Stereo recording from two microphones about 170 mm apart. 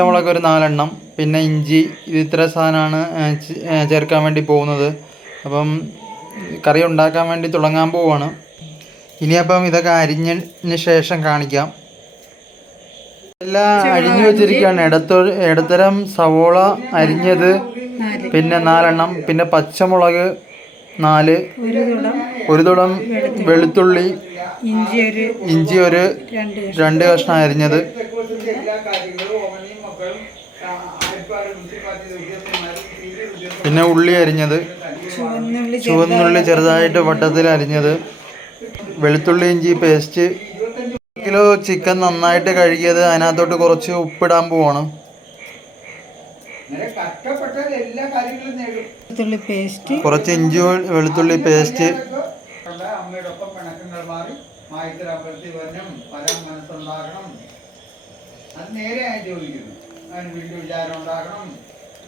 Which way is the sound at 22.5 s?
10° left (ahead or behind).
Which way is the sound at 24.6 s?
75° left (ahead or behind).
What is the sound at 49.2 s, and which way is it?
Speech, 45° left (ahead or behind).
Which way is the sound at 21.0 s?
5° left (ahead or behind).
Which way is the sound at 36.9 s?
10° right (ahead or behind).